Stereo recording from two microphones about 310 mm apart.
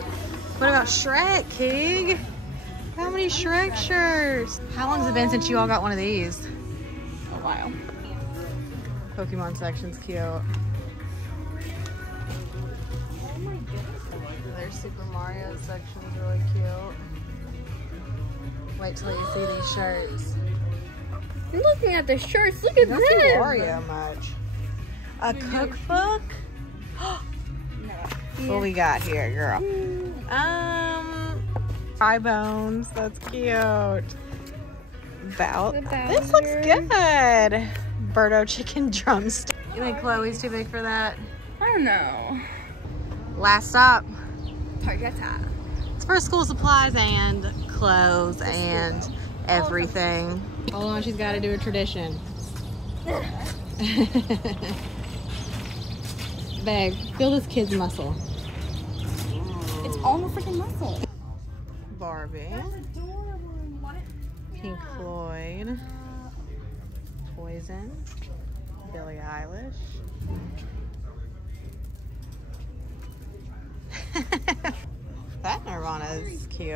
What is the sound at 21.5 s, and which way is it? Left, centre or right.
Speech, right.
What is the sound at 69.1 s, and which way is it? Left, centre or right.
A woman's voice, centre.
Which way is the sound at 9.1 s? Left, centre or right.
Centre.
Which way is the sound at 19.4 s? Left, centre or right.
Centre.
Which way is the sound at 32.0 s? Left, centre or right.
Centre.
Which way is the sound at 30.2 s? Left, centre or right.
Centre.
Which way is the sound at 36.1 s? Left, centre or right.
Centre.